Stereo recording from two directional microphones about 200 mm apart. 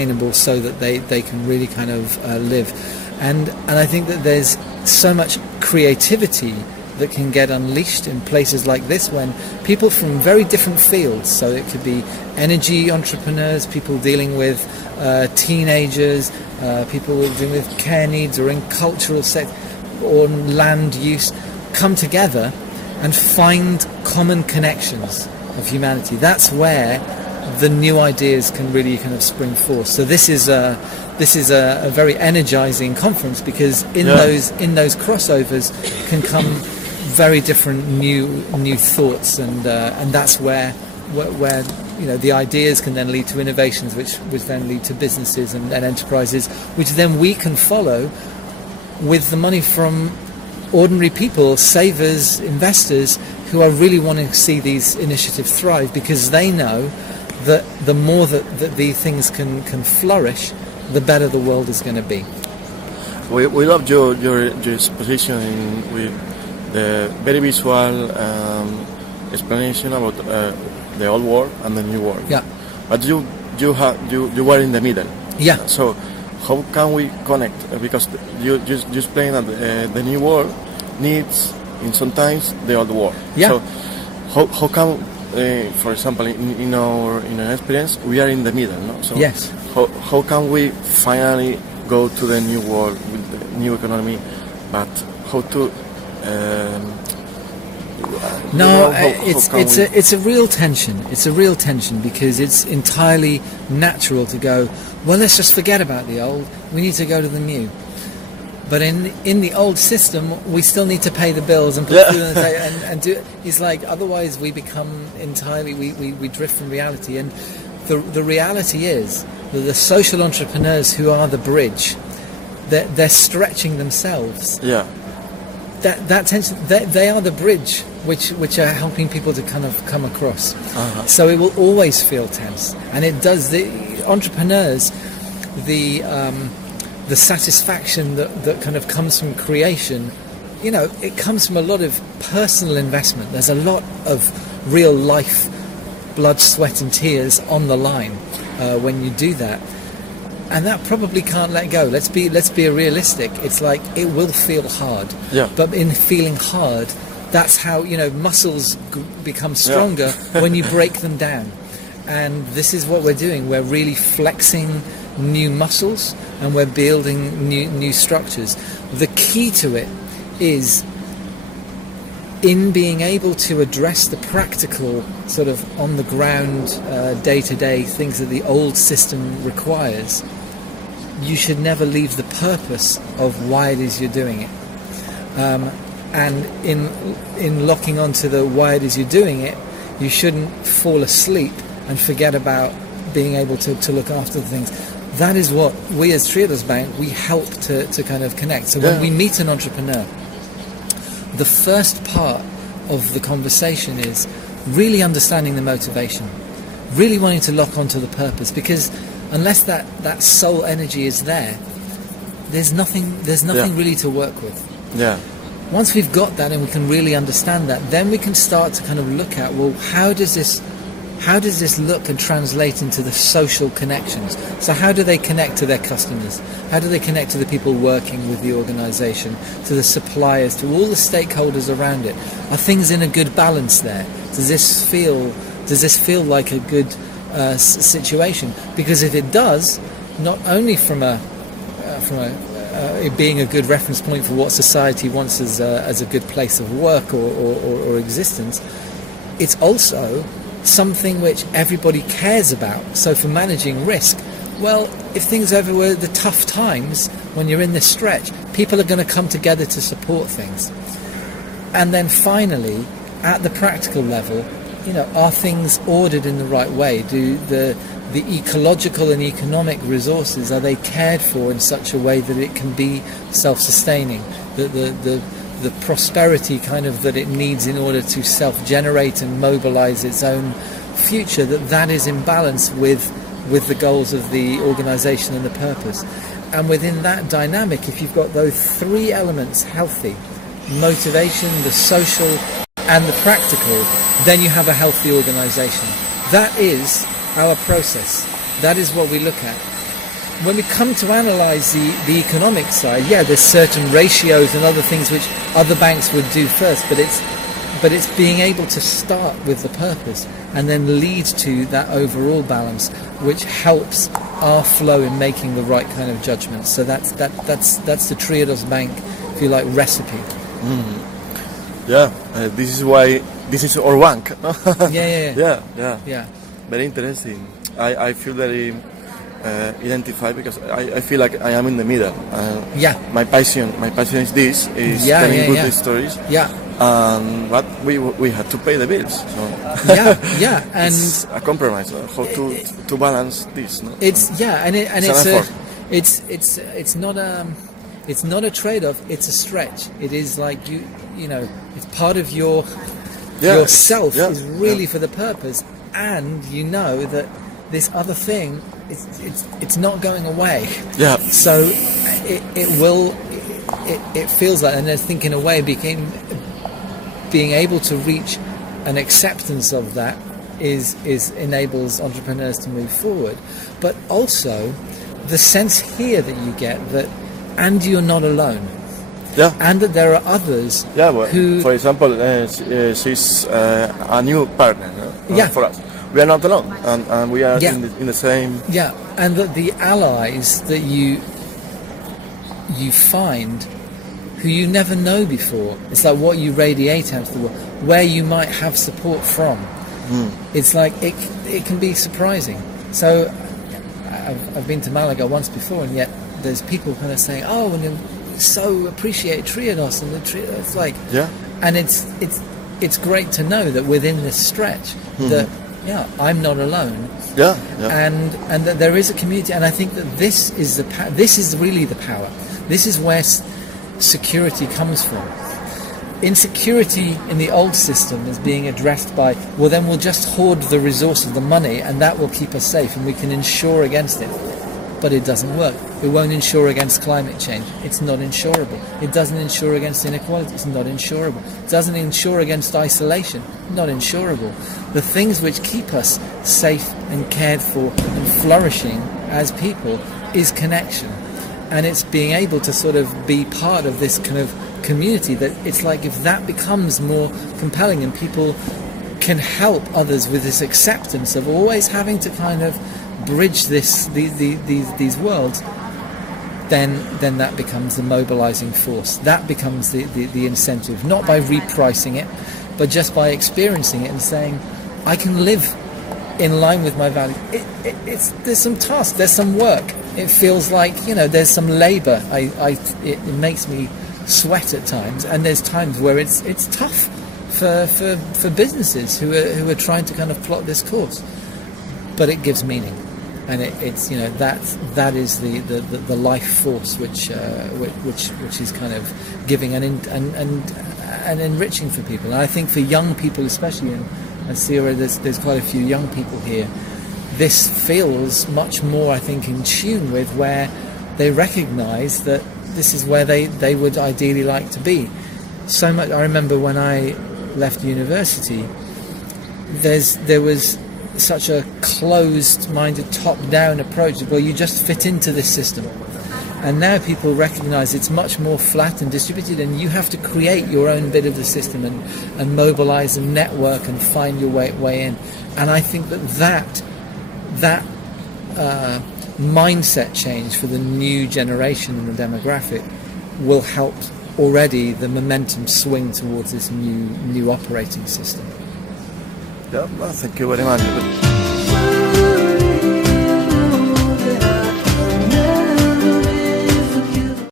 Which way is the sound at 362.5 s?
55° left (ahead or behind).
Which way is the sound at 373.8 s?
55° left (ahead or behind).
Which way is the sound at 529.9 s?
55° left (ahead or behind).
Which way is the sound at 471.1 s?
55° left (ahead or behind).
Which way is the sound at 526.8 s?
55° left (ahead or behind).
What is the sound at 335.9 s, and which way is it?
Speech, 25° right (ahead or behind).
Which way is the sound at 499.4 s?
55° left (ahead or behind).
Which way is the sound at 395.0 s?
55° left (ahead or behind).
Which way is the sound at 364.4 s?
55° left (ahead or behind).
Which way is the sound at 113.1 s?
55° left (ahead or behind).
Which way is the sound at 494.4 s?
55° left (ahead or behind).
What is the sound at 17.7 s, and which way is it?
Speech, 55° left (ahead or behind).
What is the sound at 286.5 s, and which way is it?
Speech, 55° left (ahead or behind).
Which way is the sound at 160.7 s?
55° left (ahead or behind).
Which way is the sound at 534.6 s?
50° left (ahead or behind).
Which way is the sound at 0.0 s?
55° left (ahead or behind).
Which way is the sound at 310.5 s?
55° left (ahead or behind).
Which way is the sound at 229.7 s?
55° left (ahead or behind).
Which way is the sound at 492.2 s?
55° left (ahead or behind).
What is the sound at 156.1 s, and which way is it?
Speech, 55° left (ahead or behind).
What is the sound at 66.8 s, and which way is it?
Speech, 25° right (ahead or behind).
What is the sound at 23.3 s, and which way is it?
Speech, 55° left (ahead or behind).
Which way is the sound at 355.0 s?
55° left (ahead or behind).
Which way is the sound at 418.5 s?
55° left (ahead or behind).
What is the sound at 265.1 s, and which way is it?
Speech, 50° left (ahead or behind).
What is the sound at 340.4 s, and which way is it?
A woman's voice, 55° left (ahead or behind).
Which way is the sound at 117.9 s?
55° left (ahead or behind).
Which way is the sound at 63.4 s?
20° right (ahead or behind).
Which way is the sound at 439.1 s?
55° left (ahead or behind).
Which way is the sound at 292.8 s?
55° left (ahead or behind).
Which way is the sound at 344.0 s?
55° left (ahead or behind).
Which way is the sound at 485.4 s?
55° left (ahead or behind).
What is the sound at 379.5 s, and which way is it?
Speech, 55° left (ahead or behind).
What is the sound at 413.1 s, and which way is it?
A man's voice, 55° left (ahead or behind).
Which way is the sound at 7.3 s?
55° left (ahead or behind).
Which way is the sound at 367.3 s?
55° left (ahead or behind).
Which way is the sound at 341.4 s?
25° right (ahead or behind).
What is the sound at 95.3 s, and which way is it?
Vehicle, 25° right (ahead or behind).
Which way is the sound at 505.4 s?
55° left (ahead or behind).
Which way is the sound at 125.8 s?
55° left (ahead or behind).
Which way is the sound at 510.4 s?
55° left (ahead or behind).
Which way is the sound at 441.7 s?
55° left (ahead or behind).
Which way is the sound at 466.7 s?
55° left (ahead or behind).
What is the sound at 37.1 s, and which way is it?
Speech, 55° left (ahead or behind).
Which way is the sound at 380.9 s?
30° right (ahead or behind).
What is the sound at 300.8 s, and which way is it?
Speech, 50° left (ahead or behind).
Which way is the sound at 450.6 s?
55° left (ahead or behind).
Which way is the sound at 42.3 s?
55° left (ahead or behind).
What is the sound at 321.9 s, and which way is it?
Speech, 25° right (ahead or behind).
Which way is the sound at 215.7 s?
50° left (ahead or behind).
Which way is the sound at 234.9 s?
60° left (ahead or behind).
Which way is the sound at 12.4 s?
55° left (ahead or behind).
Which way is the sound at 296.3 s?
55° left (ahead or behind).